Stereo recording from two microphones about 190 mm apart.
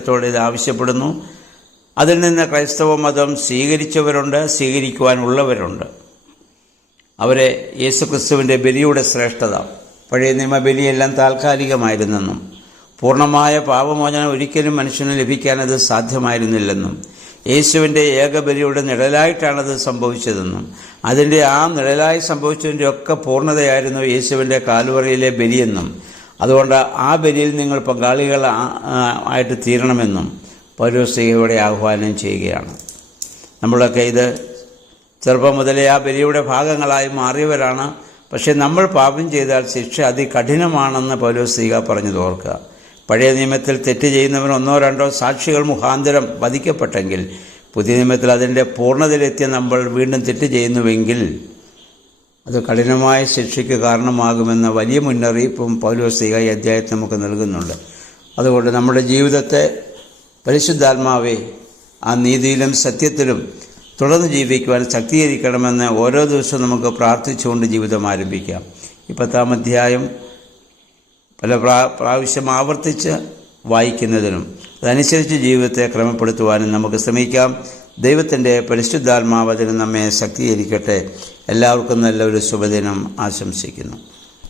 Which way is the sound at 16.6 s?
20° right (ahead or behind).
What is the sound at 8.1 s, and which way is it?
A man's voice, 15° right (ahead or behind).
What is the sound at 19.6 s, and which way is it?
A man's voice, 15° right (ahead or behind).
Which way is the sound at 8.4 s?
5° right (ahead or behind).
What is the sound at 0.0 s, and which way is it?
A man's voice, 15° right (ahead or behind).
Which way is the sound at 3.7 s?
10° right (ahead or behind).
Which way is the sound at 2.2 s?
Centre (ahead or behind).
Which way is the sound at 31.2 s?
15° right (ahead or behind).